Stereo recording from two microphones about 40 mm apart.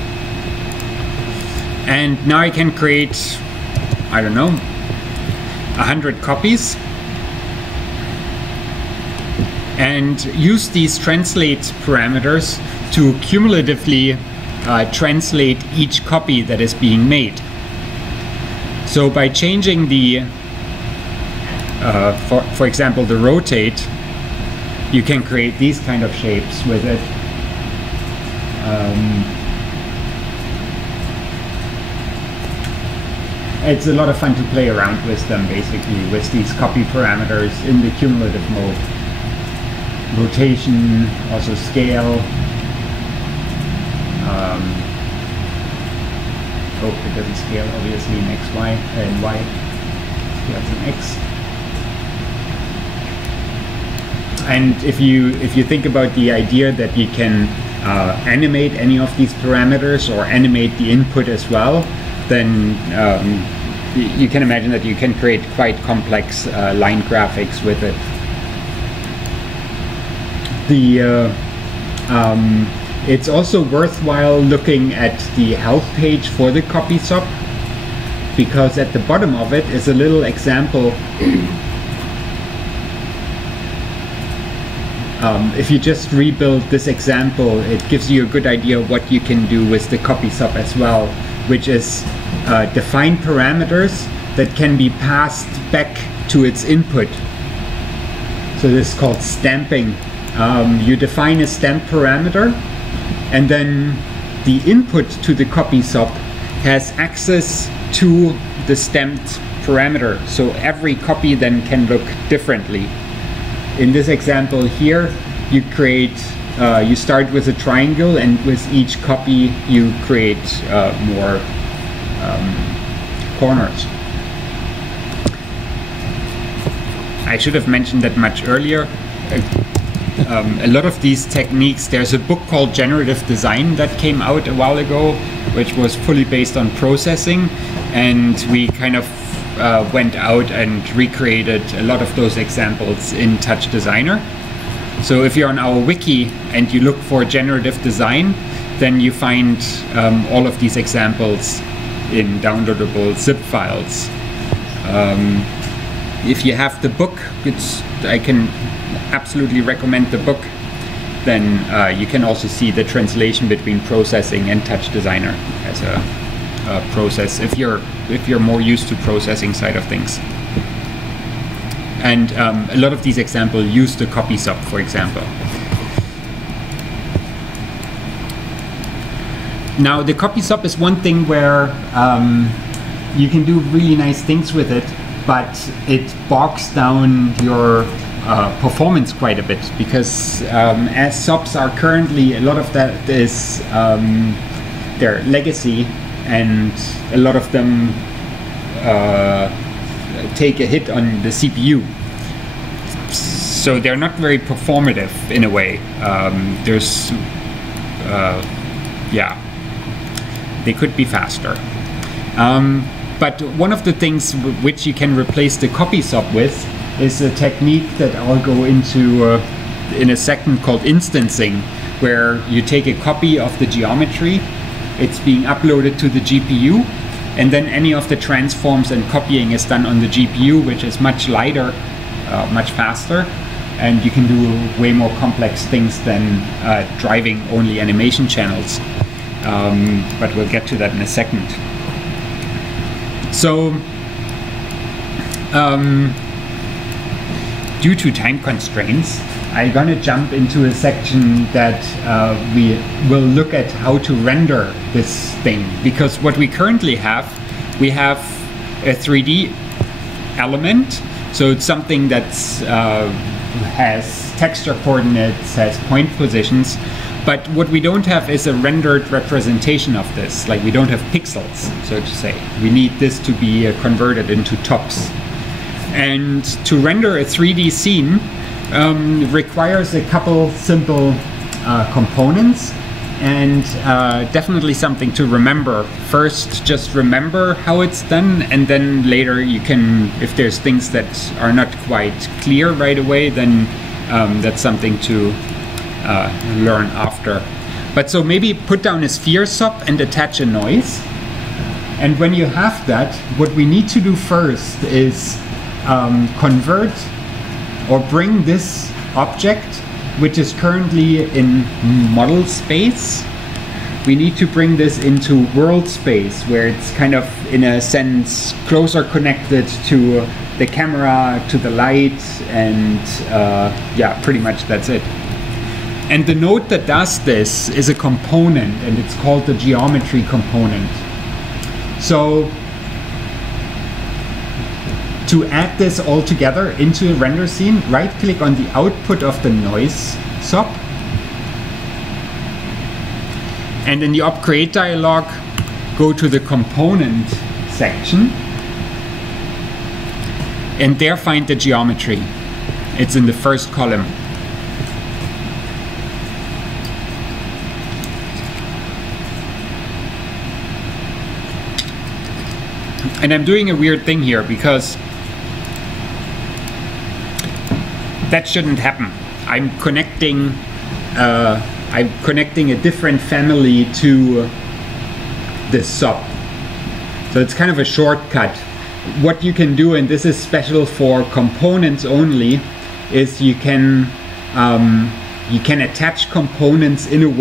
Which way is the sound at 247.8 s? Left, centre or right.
Centre.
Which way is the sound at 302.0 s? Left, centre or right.
Centre.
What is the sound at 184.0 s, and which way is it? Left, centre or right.
Speech, centre.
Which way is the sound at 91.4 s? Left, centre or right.
Centre.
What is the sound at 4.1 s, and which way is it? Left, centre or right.
Speech, centre.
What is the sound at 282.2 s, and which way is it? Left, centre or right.
Speech, centre.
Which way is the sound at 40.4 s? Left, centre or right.
Centre.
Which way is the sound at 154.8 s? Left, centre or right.
Centre.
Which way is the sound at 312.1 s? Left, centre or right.
Centre.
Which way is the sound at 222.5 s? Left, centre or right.
Centre.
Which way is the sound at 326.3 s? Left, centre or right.
Centre.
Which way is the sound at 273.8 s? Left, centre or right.
Centre.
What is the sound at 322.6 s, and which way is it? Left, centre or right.
Speech, left.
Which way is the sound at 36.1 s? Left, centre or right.
Centre.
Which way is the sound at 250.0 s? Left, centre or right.
Centre.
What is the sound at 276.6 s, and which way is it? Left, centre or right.
Speech, centre.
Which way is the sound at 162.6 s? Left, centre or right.
Centre.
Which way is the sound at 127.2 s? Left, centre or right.
Centre.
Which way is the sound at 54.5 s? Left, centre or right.
Centre.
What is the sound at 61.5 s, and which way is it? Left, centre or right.
Speech, left.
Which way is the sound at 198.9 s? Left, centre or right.
Centre.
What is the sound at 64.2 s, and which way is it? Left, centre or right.
Speech, left.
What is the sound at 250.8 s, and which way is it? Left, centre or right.
Speech, centre.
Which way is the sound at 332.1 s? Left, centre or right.
Centre.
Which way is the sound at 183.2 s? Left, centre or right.
Centre.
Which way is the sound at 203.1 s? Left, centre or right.
Centre.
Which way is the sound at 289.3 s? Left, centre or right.
Centre.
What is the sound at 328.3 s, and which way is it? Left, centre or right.
Speech, centre.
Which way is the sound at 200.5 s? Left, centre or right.
Centre.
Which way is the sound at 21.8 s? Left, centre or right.
Centre.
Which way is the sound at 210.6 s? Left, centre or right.
Centre.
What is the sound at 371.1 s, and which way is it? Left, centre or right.
Speech, centre.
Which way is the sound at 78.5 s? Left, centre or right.
Centre.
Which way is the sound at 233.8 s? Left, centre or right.
Centre.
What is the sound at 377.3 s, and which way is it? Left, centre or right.
Speech, centre.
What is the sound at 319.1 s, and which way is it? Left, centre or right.
Speech, left.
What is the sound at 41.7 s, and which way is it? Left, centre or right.
Speech, centre.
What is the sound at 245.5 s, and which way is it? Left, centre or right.
Speech, centre.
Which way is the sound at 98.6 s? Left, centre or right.
Centre.